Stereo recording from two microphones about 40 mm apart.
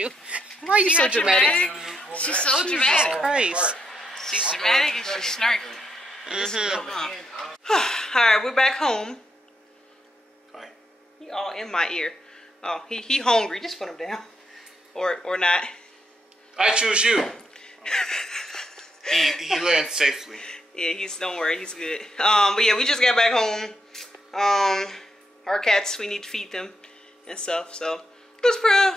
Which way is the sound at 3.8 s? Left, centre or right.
Centre.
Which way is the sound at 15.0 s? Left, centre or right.
Centre.